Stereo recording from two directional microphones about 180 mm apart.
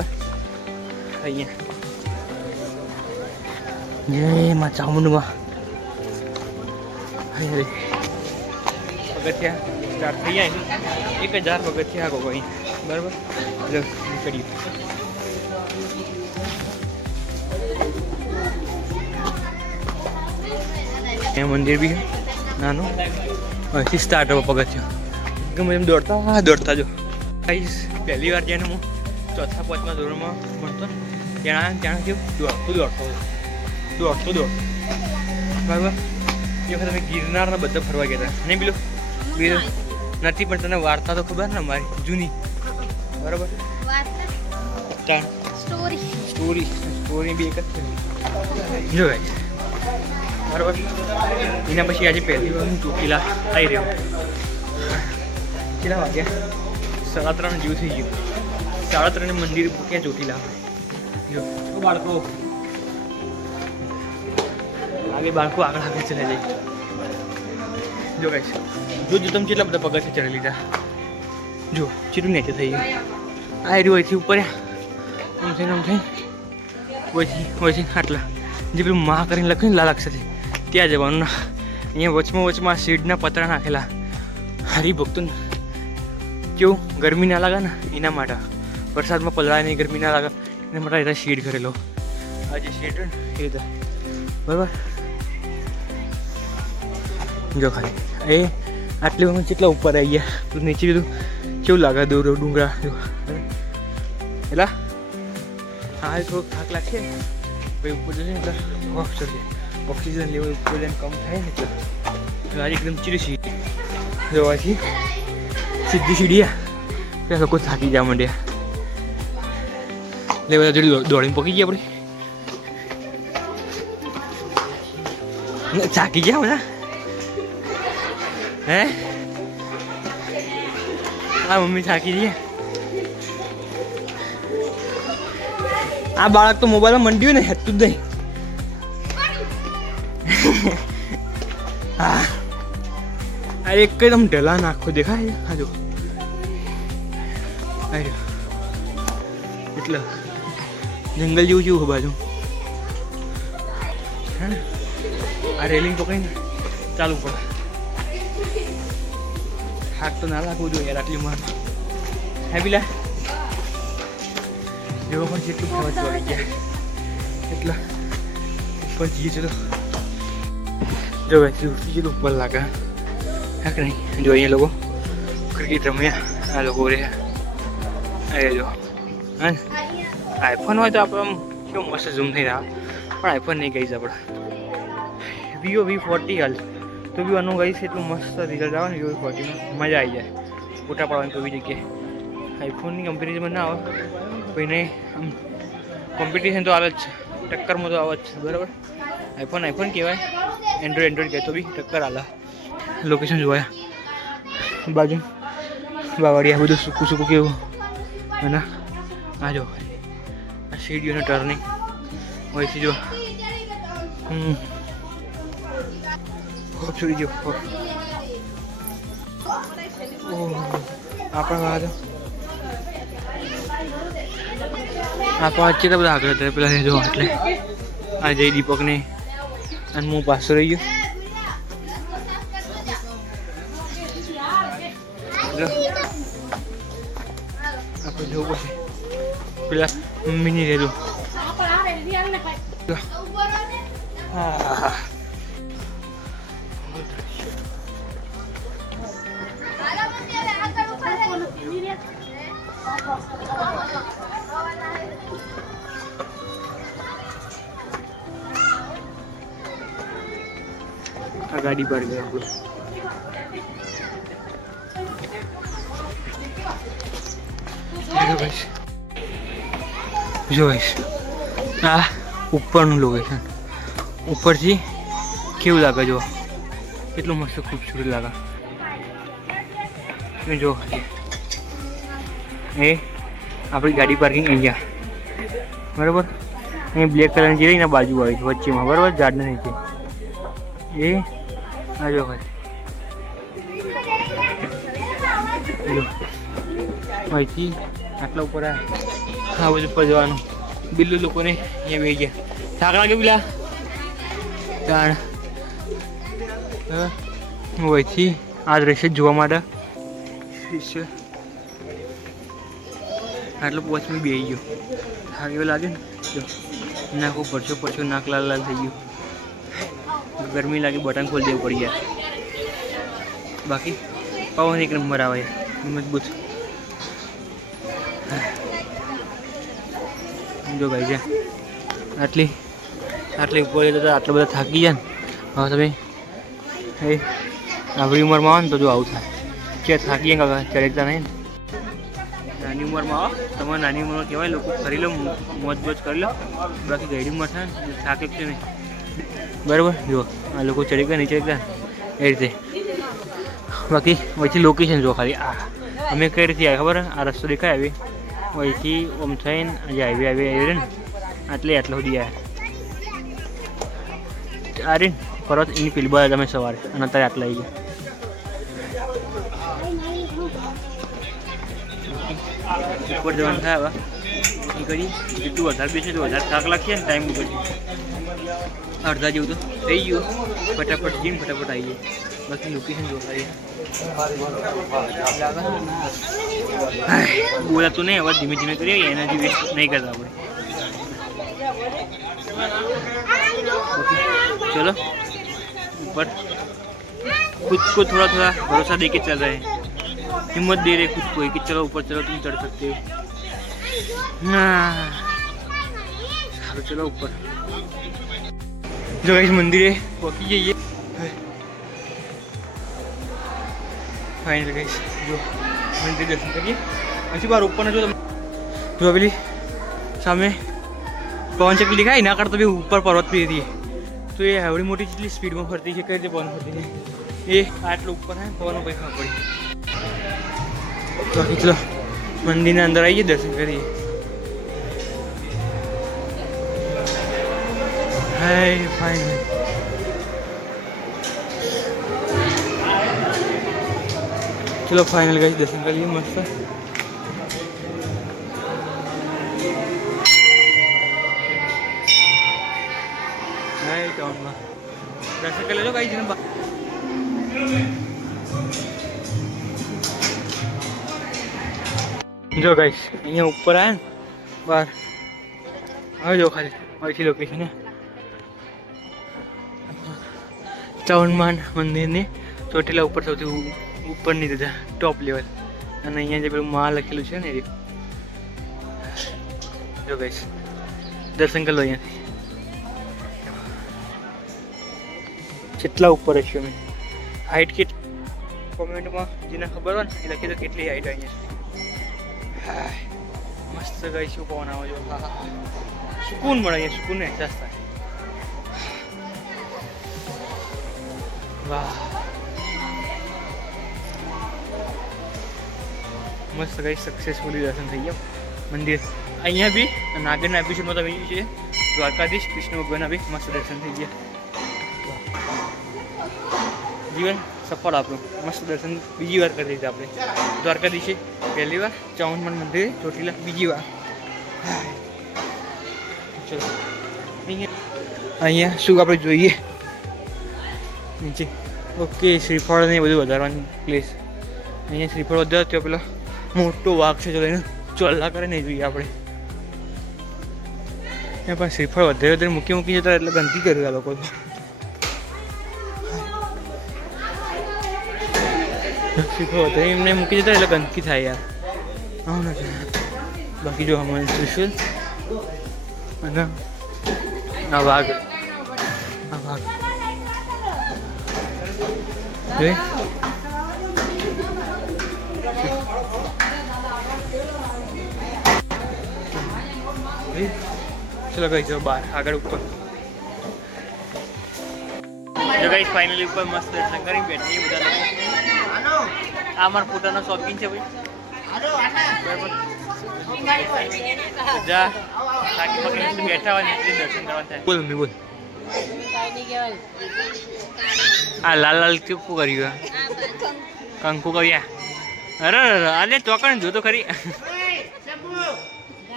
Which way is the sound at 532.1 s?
25° left (ahead or behind).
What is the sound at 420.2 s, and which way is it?
A man's voice, centre (ahead or behind).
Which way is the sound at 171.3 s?
Centre (ahead or behind).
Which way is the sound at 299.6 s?
35° right (ahead or behind).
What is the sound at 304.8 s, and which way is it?
Speech, 40° right (ahead or behind).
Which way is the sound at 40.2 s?
5° left (ahead or behind).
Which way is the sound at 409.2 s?
10° left (ahead or behind).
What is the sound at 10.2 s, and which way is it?
Speech, 5° left (ahead or behind).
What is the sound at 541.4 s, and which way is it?
Speech, 10° left (ahead or behind).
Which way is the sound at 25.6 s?
20° right (ahead or behind).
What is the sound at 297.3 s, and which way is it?
Speech, 25° left (ahead or behind).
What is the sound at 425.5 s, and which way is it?
Speech, 5° left (ahead or behind).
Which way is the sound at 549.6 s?
25° right (ahead or behind).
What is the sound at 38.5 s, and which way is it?
Speech, 20° left (ahead or behind).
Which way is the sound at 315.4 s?
Centre (ahead or behind).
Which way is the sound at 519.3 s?
5° right (ahead or behind).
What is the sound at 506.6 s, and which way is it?
Speech, 5° right (ahead or behind).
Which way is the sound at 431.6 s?
20° left (ahead or behind).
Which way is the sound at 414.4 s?
5° left (ahead or behind).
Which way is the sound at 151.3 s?
20° left (ahead or behind).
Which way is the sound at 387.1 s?
Centre (ahead or behind).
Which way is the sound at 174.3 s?
5° right (ahead or behind).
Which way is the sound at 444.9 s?
25° left (ahead or behind).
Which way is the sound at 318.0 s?
5° left (ahead or behind).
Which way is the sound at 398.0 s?
Centre (ahead or behind).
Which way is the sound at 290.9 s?
15° left (ahead or behind).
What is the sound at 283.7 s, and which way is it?
A man's voice, 5° left (ahead or behind).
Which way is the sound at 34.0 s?
10° left (ahead or behind).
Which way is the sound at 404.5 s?
Centre (ahead or behind).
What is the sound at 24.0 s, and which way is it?
Speech, 10° left (ahead or behind).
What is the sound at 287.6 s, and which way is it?
Speech, 10° left (ahead or behind).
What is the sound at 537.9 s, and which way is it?
Speech, 5° right (ahead or behind).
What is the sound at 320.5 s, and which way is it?
Speech, 5° right (ahead or behind).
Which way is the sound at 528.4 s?
Centre (ahead or behind).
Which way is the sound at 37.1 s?
5° left (ahead or behind).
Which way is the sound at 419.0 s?
20° left (ahead or behind).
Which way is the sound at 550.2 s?
10° right (ahead or behind).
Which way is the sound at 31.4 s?
Centre (ahead or behind).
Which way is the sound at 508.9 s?
Centre (ahead or behind).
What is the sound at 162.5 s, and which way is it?
Speech, centre (ahead or behind).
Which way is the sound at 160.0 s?
Centre (ahead or behind).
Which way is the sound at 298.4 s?
5° right (ahead or behind).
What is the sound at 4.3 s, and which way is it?
Speech, 20° right (ahead or behind).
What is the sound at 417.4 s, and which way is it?
A man's voice, centre (ahead or behind).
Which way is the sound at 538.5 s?
10° left (ahead or behind).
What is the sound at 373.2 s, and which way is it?
Speech, centre (ahead or behind).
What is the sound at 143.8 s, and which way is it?
Speech, 15° left (ahead or behind).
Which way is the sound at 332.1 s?
50° right (ahead or behind).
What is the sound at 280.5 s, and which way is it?
Speech, 10° left (ahead or behind).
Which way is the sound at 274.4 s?
15° left (ahead or behind).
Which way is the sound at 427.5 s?
Centre (ahead or behind).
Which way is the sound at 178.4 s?
5° right (ahead or behind).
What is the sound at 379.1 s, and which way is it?
Speech, centre (ahead or behind).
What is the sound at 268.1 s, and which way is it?
A man's voice, centre (ahead or behind).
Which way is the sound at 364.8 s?
10° left (ahead or behind).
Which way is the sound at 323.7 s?
5° left (ahead or behind).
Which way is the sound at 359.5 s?
5° left (ahead or behind).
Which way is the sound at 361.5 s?
5° right (ahead or behind).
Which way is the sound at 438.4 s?
5° left (ahead or behind).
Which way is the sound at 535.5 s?
5° left (ahead or behind).